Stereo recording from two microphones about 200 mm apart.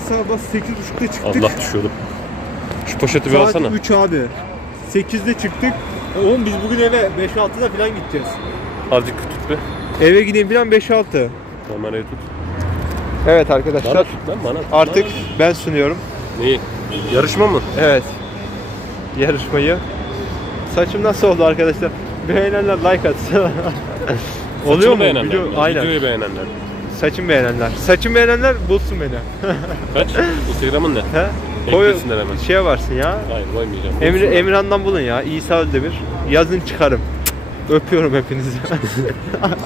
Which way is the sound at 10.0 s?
55° left (ahead or behind).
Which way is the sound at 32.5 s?
Centre (ahead or behind).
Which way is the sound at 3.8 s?
60° left (ahead or behind).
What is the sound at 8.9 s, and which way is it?
Speech, 10° right (ahead or behind).